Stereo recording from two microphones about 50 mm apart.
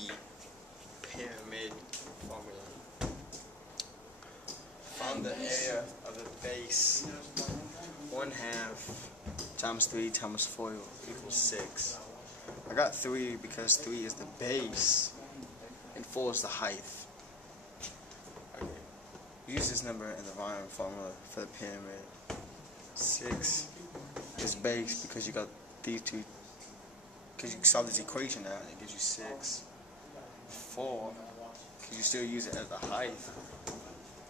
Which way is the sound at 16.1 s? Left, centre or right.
Left.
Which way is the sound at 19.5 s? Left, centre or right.
Left.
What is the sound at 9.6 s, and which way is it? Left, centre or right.
Speech, left.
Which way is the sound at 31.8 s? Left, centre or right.
Left.